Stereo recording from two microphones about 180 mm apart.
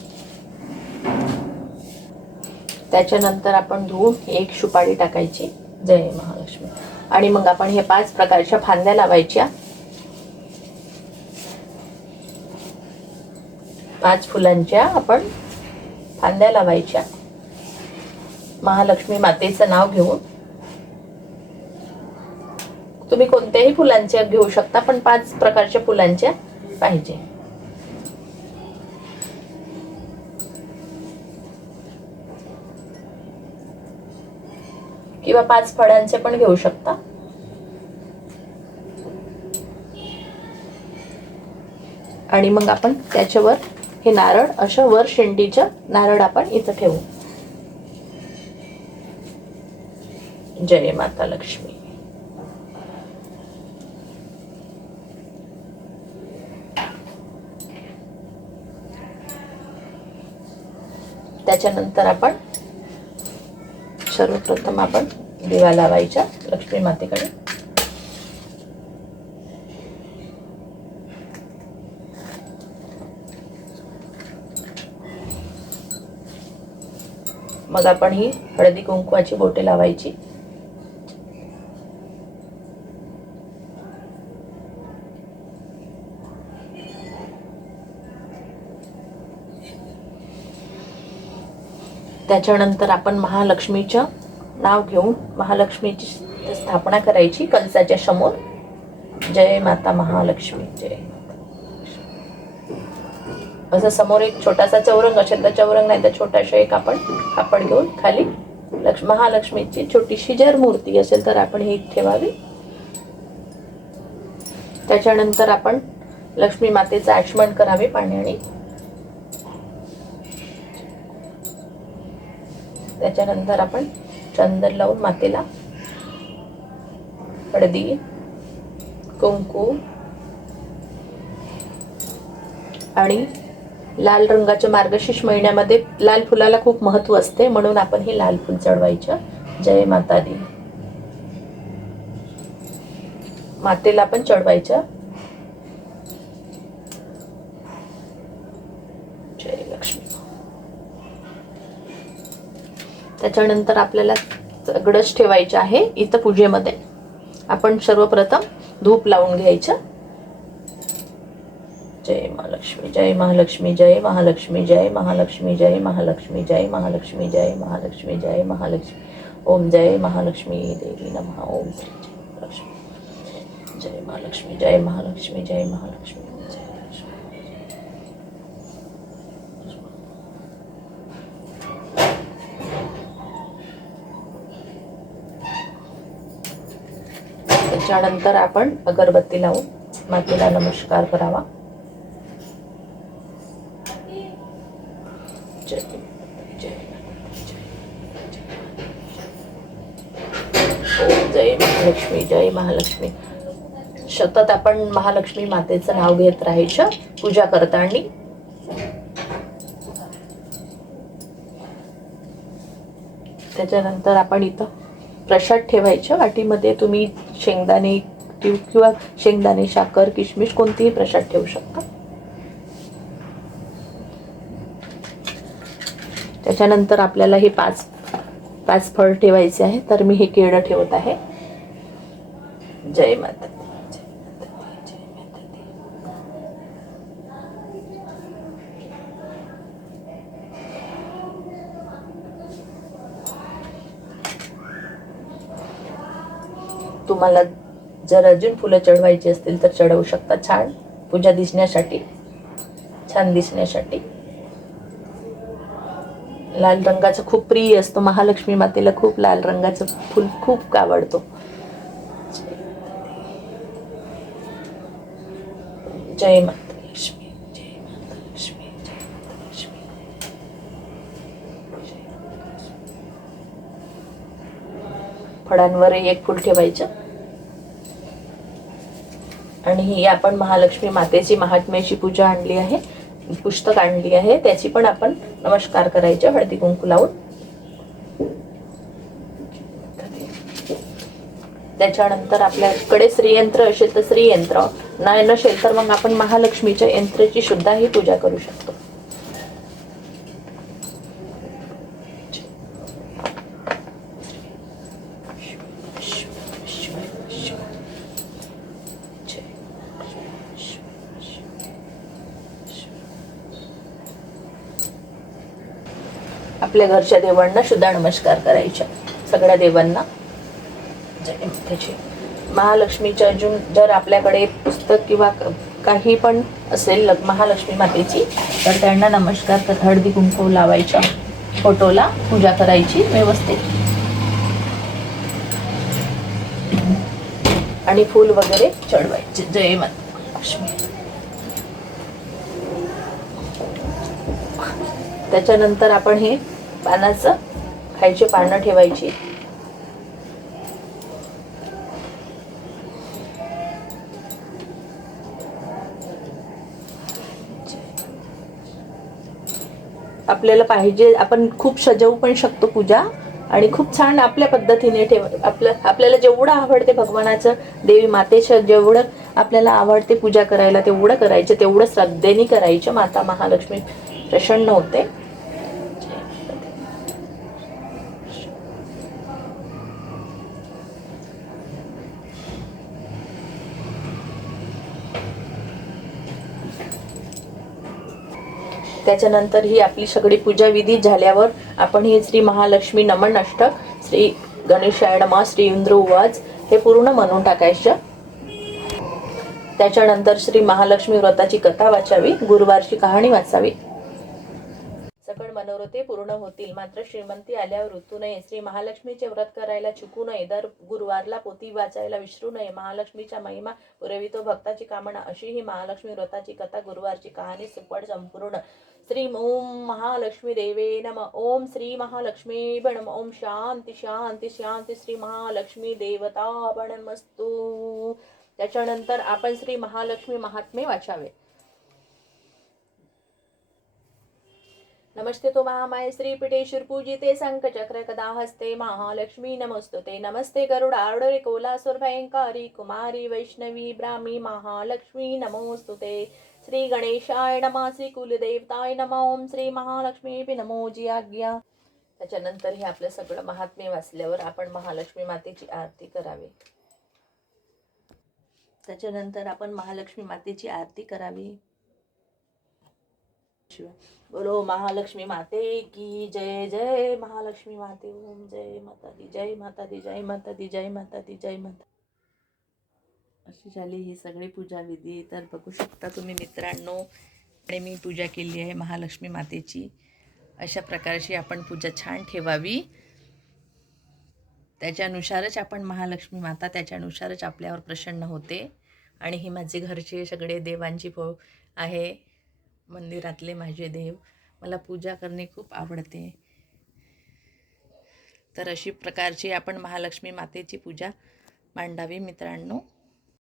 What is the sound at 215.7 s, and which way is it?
Speech, 15° left (ahead or behind).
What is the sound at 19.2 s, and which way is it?
A woman's voice, 10° left (ahead or behind).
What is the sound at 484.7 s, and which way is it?
Speech, 5° right (ahead or behind).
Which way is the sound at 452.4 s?
Centre (ahead or behind).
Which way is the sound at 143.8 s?
15° left (ahead or behind).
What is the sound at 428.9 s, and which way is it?
Speech, 20° left (ahead or behind).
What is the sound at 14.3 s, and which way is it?
A woman's voice, 15° left (ahead or behind).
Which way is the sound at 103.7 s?
10° left (ahead or behind).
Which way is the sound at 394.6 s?
15° left (ahead or behind).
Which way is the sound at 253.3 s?
10° left (ahead or behind).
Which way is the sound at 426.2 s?
15° left (ahead or behind).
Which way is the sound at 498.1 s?
5° right (ahead or behind).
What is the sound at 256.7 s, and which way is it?
Speech, 10° left (ahead or behind).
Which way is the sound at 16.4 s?
10° left (ahead or behind).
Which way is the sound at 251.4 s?
10° left (ahead or behind).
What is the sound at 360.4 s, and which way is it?
Speech, 10° left (ahead or behind).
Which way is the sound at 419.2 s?
15° left (ahead or behind).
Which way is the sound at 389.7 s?
20° left (ahead or behind).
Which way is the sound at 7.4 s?
15° left (ahead or behind).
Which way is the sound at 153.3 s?
10° left (ahead or behind).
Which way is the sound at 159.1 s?
15° left (ahead or behind).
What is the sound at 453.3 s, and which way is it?
A woman's voice, 10° left (ahead or behind).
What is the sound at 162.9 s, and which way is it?
Speech, 10° left (ahead or behind).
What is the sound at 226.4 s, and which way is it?
Speech, 10° left (ahead or behind).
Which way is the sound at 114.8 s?
10° left (ahead or behind).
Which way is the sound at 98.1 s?
5° left (ahead or behind).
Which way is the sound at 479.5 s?
Centre (ahead or behind).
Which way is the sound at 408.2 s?
15° left (ahead or behind).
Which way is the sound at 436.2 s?
15° left (ahead or behind).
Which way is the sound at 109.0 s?
10° left (ahead or behind).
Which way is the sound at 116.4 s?
10° left (ahead or behind).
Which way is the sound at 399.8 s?
15° left (ahead or behind).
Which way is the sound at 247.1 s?
15° left (ahead or behind).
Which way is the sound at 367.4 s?
10° left (ahead or behind).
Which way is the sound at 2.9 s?
10° left (ahead or behind).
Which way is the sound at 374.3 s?
15° left (ahead or behind).